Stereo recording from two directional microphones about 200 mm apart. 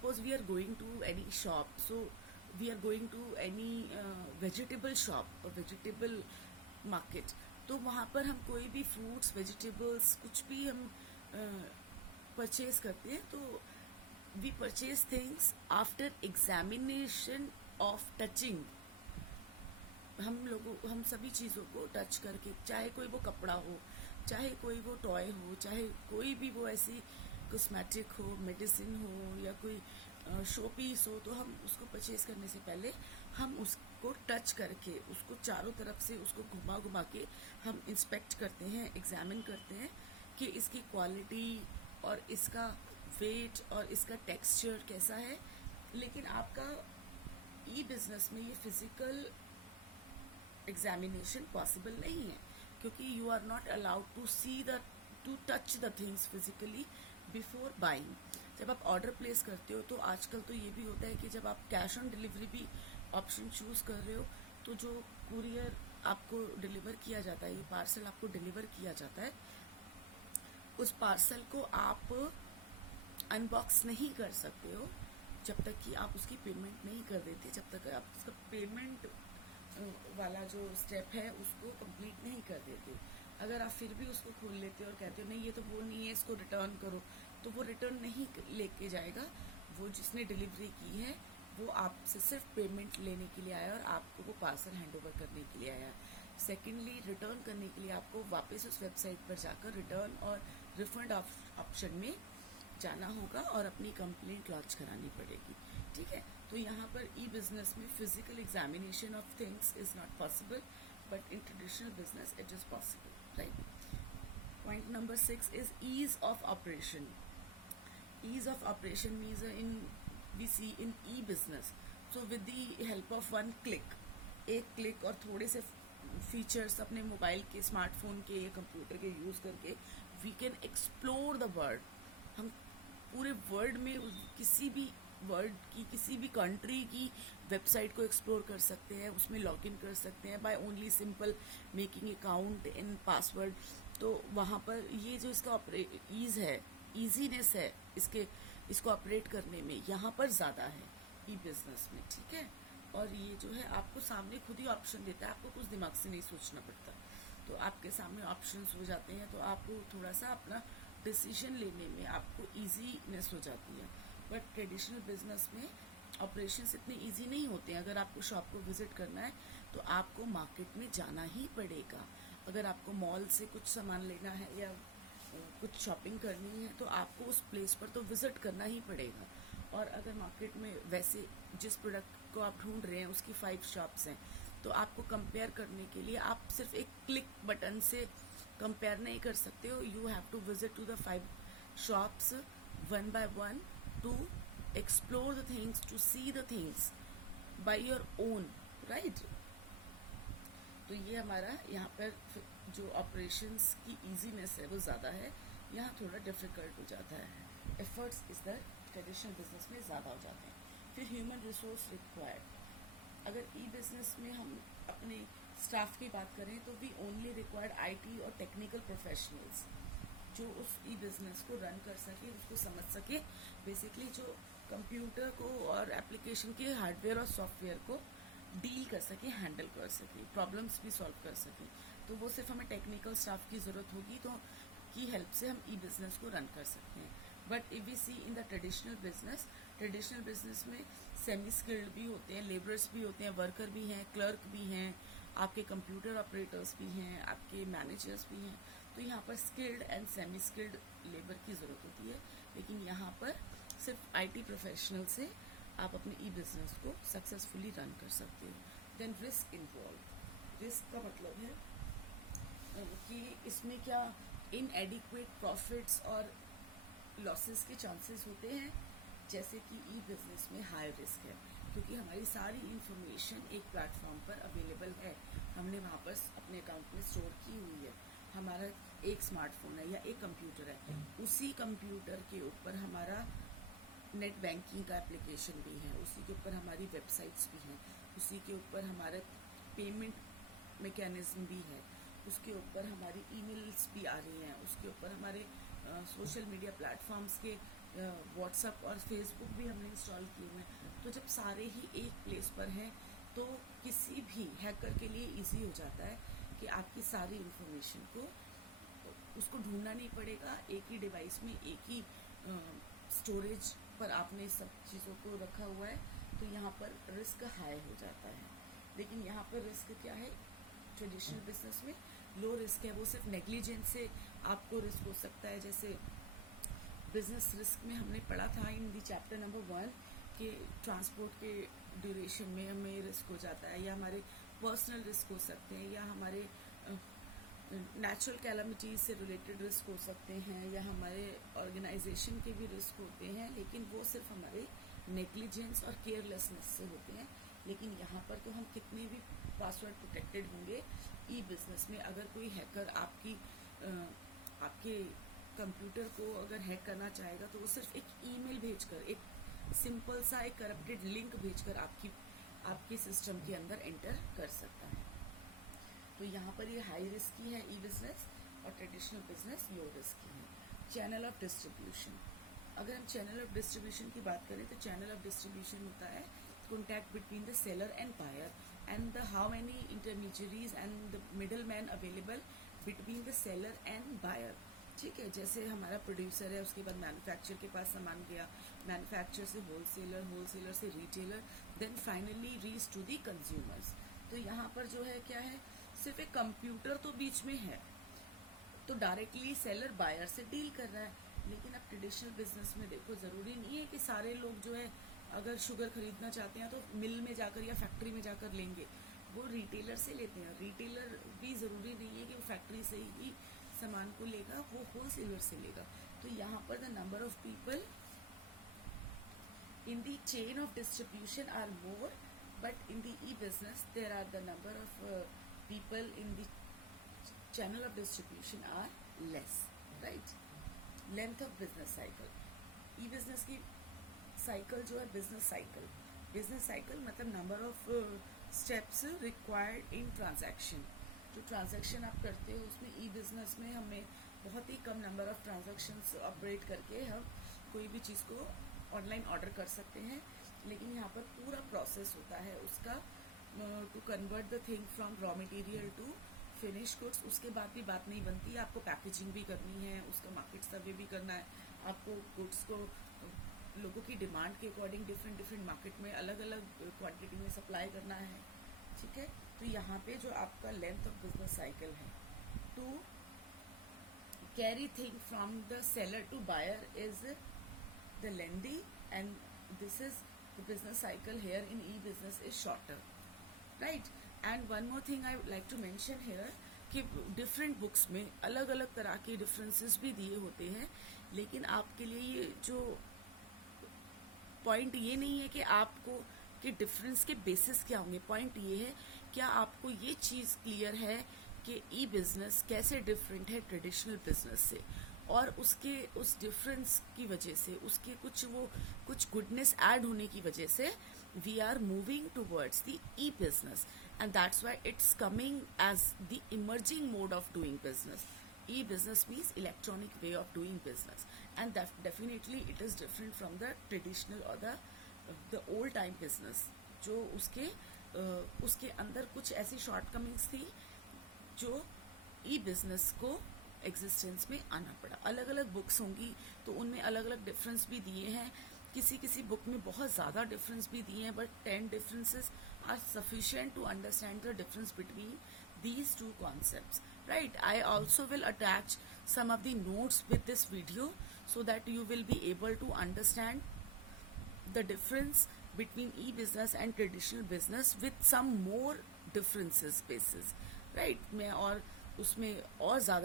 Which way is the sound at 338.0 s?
55° right (ahead or behind).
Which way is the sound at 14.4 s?
70° right (ahead or behind).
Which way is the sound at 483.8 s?
50° right (ahead or behind).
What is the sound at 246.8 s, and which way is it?
Speech, 55° right (ahead or behind).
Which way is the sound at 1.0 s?
65° right (ahead or behind).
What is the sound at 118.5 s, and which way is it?
Speech, 70° right (ahead or behind).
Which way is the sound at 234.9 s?
65° right (ahead or behind).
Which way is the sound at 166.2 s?
65° right (ahead or behind).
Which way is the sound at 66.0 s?
65° right (ahead or behind).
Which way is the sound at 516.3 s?
65° right (ahead or behind).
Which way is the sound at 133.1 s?
70° right (ahead or behind).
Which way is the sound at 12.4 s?
70° right (ahead or behind).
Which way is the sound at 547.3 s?
70° right (ahead or behind).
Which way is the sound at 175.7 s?
60° right (ahead or behind).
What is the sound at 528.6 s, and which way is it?
Speech, 70° right (ahead or behind).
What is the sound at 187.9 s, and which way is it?
Speech, 70° right (ahead or behind).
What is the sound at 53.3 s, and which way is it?
Speech, 70° right (ahead or behind).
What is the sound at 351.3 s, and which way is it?
Speech, 45° right (ahead or behind).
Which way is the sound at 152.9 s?
65° right (ahead or behind).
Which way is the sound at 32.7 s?
65° right (ahead or behind).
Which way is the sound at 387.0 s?
55° right (ahead or behind).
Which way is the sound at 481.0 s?
50° right (ahead or behind).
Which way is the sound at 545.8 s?
70° right (ahead or behind).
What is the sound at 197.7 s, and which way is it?
Speech, 65° right (ahead or behind).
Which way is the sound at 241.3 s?
60° right (ahead or behind).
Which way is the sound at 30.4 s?
70° right (ahead or behind).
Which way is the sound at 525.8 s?
70° right (ahead or behind).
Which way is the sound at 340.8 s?
45° right (ahead or behind).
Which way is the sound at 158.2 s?
70° right (ahead or behind).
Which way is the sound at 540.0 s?
70° right (ahead or behind).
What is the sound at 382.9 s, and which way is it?
A woman's voice, 50° right (ahead or behind).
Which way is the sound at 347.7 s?
45° right (ahead or behind).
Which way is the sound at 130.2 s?
65° right (ahead or behind).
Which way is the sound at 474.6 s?
50° right (ahead or behind).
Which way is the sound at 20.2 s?
70° right (ahead or behind).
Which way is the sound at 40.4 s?
65° right (ahead or behind).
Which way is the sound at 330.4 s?
50° right (ahead or behind).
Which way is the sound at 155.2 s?
70° right (ahead or behind).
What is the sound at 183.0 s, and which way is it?
A woman's voice, 65° right (ahead or behind).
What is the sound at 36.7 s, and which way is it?
Speech, 70° right (ahead or behind).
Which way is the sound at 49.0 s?
60° right (ahead or behind).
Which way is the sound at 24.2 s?
70° right (ahead or behind).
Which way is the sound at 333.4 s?
60° right (ahead or behind).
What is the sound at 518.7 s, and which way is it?
Speech, 60° right (ahead or behind).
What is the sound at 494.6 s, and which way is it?
Speech, 70° right (ahead or behind).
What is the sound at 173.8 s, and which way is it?
Speech, 60° right (ahead or behind).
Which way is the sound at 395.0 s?
50° right (ahead or behind).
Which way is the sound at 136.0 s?
70° right (ahead or behind).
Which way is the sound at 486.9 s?
65° right (ahead or behind).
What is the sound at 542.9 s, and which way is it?
Speech, 70° right (ahead or behind).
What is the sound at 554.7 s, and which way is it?
Speech, 70° right (ahead or behind).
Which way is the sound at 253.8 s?
60° right (ahead or behind).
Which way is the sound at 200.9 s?
60° right (ahead or behind).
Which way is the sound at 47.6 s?
60° right (ahead or behind).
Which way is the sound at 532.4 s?
65° right (ahead or behind).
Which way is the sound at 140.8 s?
70° right (ahead or behind).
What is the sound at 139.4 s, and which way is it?
Speech, 70° right (ahead or behind).